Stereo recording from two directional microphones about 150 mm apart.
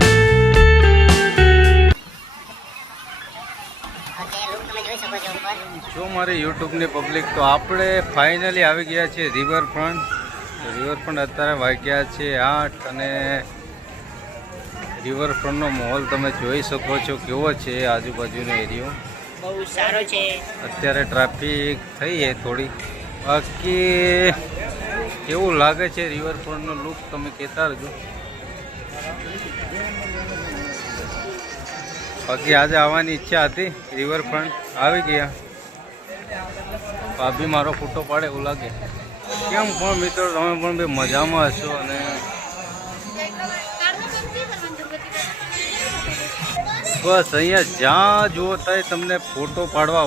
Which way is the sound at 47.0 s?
10° left (ahead or behind).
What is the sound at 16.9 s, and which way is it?
Speech, 5° left (ahead or behind).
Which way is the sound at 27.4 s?
5° left (ahead or behind).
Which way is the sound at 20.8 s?
10° left (ahead or behind).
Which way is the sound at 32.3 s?
10° left (ahead or behind).